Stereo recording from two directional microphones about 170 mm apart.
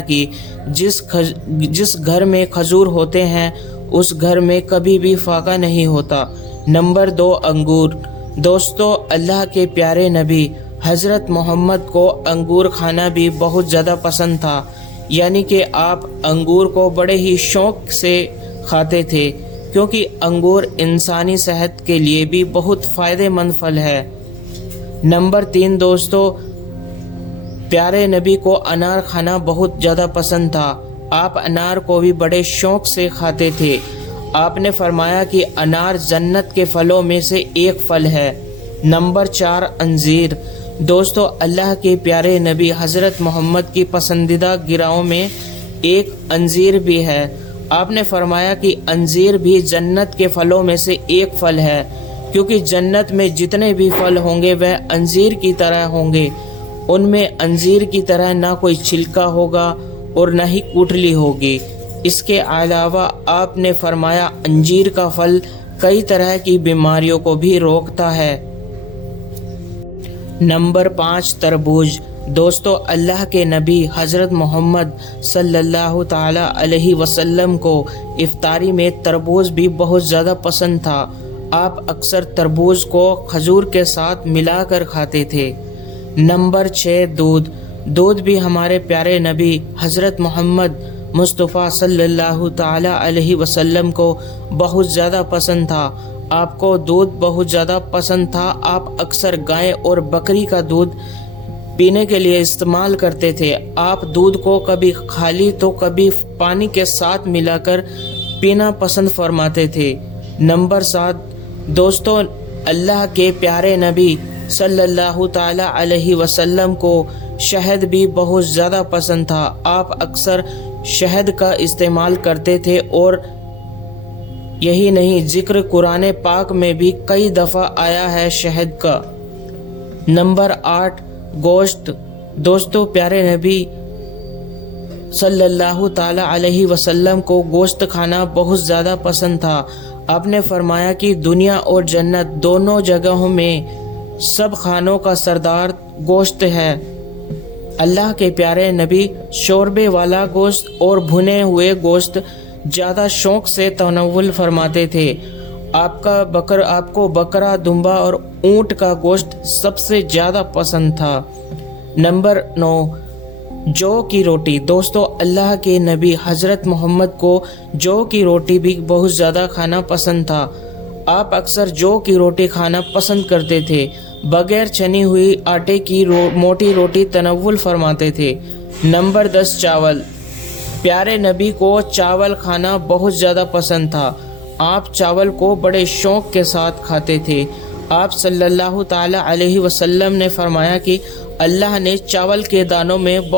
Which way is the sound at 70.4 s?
45° left (ahead or behind).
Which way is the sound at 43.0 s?
45° left (ahead or behind).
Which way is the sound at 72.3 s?
45° left (ahead or behind).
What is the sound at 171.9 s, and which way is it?
A man's voice, 40° left (ahead or behind).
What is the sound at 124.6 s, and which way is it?
Speech, 40° left (ahead or behind).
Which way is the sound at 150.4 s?
45° left (ahead or behind).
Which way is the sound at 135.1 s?
40° left (ahead or behind).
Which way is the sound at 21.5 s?
40° left (ahead or behind).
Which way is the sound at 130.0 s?
40° left (ahead or behind).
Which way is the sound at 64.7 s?
40° left (ahead or behind).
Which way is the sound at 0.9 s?
40° left (ahead or behind).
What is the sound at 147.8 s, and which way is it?
A man's voice, 40° left (ahead or behind).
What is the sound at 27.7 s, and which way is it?
Speech, 40° left (ahead or behind).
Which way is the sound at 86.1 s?
50° left (ahead or behind).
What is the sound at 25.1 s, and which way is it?
Speech, 45° left (ahead or behind).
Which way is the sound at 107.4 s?
45° left (ahead or behind).